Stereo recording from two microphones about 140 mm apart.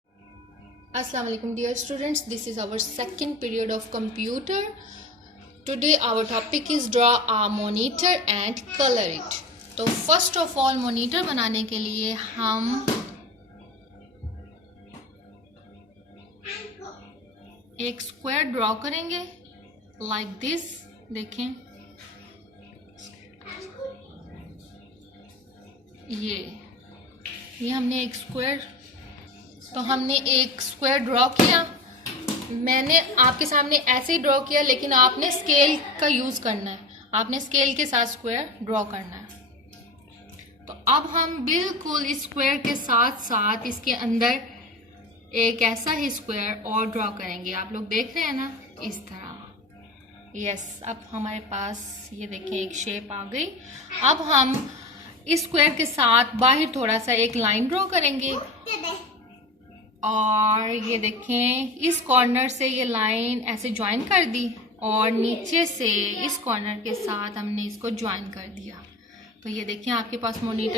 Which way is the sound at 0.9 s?
60° right (ahead or behind).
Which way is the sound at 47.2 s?
65° right (ahead or behind).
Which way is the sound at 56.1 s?
45° right (ahead or behind).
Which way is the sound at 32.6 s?
90° right.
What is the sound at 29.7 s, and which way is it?
A woman's voice, 50° right (ahead or behind).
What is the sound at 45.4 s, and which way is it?
A woman's voice, 65° right (ahead or behind).